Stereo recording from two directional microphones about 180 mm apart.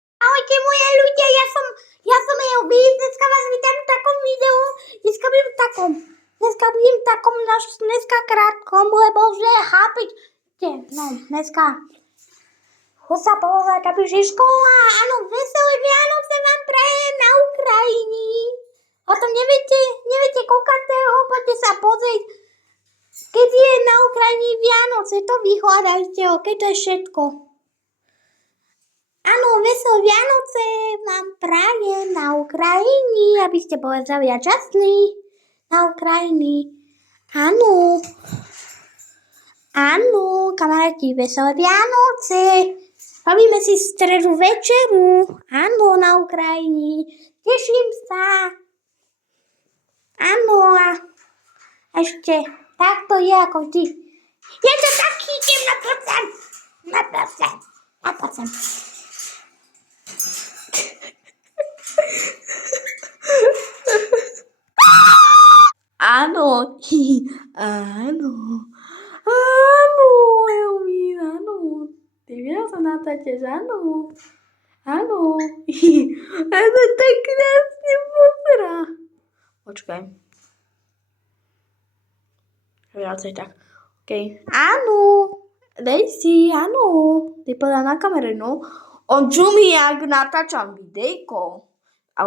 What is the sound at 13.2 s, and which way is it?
A child's voice, 35° right (ahead or behind).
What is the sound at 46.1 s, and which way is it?
A child's voice, 45° right (ahead or behind).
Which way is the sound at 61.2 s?
5° right (ahead or behind).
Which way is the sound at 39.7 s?
10° right (ahead or behind).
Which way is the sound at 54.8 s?
40° right (ahead or behind).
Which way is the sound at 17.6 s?
25° right (ahead or behind).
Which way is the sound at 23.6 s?
40° right (ahead or behind).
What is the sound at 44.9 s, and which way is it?
Speech, 65° right (ahead or behind).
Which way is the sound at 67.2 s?
35° right (ahead or behind).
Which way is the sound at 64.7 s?
25° left (ahead or behind).